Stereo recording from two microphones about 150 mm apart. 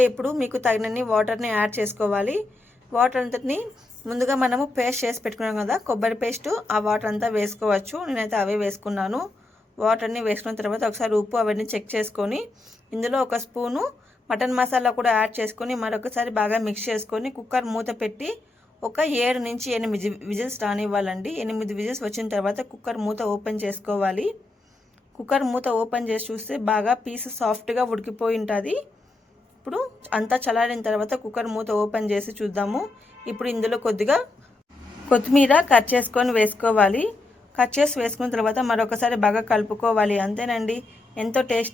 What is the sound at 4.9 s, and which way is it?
A woman's voice, 15° right (ahead or behind).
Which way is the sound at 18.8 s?
10° right (ahead or behind).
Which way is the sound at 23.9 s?
5° left (ahead or behind).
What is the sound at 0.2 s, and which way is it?
A woman's voice, 5° right (ahead or behind).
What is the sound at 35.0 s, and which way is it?
A woman's voice, 10° left (ahead or behind).